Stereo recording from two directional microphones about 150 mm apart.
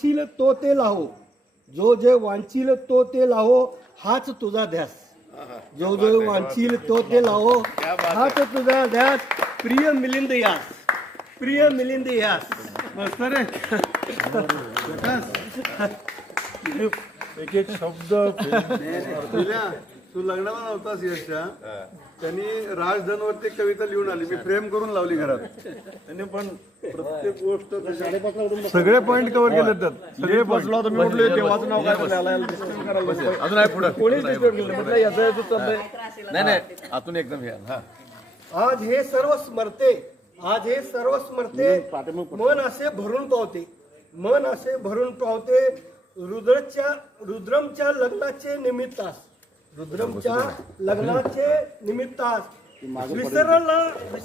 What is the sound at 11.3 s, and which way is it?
A man's voice, 20° left (ahead or behind).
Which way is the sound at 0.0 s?
25° right (ahead or behind).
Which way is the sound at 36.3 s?
5° right (ahead or behind).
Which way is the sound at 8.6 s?
15° right (ahead or behind).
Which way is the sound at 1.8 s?
25° right (ahead or behind).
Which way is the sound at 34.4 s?
25° left (ahead or behind).